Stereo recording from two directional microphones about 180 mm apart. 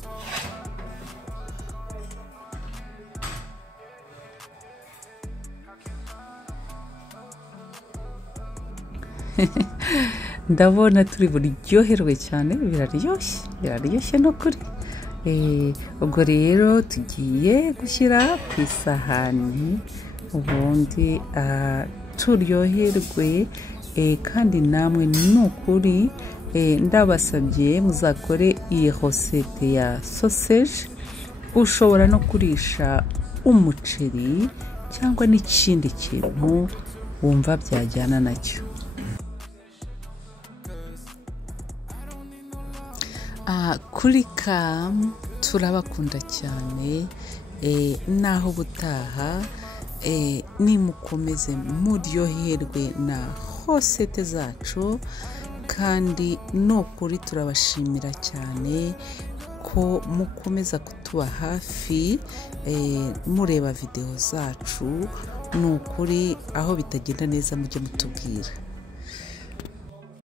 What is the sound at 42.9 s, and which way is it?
Music, 25° left (ahead or behind).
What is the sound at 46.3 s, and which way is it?
A woman's voice, 20° left (ahead or behind).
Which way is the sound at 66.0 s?
25° left (ahead or behind).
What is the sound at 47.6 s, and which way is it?
Speech, 20° left (ahead or behind).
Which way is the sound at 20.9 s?
20° left (ahead or behind).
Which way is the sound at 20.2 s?
Centre (ahead or behind).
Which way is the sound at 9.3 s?
15° left (ahead or behind).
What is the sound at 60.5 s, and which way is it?
Speech, 25° left (ahead or behind).